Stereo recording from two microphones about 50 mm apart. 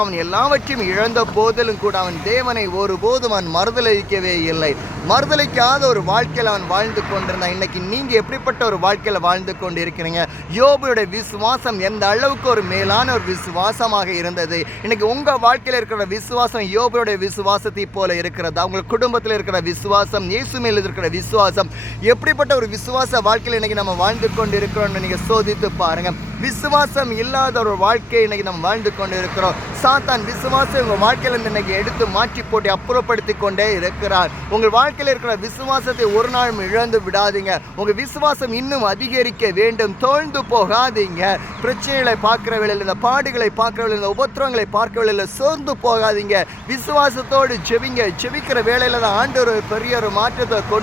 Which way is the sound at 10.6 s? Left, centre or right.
Right.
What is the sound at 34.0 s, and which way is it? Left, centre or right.
Speech, right.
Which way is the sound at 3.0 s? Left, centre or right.
Right.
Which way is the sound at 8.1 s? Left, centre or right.
Right.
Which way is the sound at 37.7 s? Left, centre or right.
Right.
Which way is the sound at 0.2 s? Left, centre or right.
Right.